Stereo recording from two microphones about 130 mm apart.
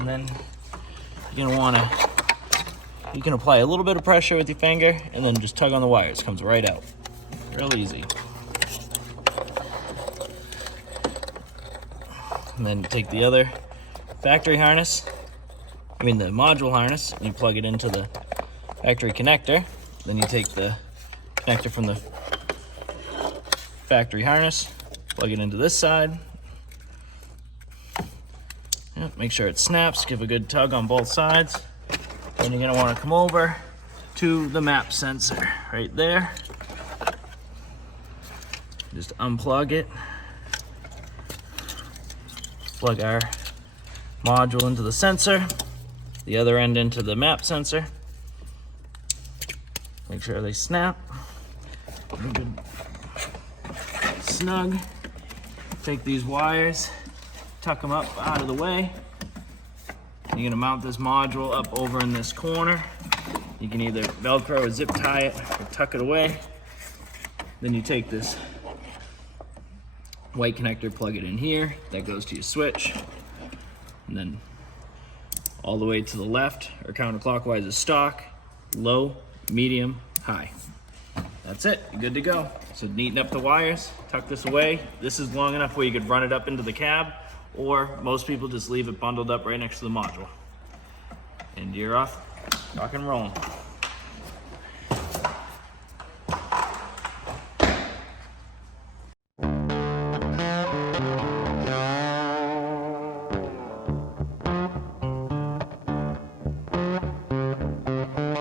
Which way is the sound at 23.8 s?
65° right (ahead or behind).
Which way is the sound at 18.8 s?
55° right (ahead or behind).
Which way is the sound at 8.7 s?
65° right (ahead or behind).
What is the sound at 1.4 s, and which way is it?
Speech, 50° right (ahead or behind).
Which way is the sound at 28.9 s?
70° right (ahead or behind).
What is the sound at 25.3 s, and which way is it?
Speech, 75° right (ahead or behind).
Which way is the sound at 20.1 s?
60° right (ahead or behind).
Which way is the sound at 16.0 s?
90° right.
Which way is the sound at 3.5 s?
50° right (ahead or behind).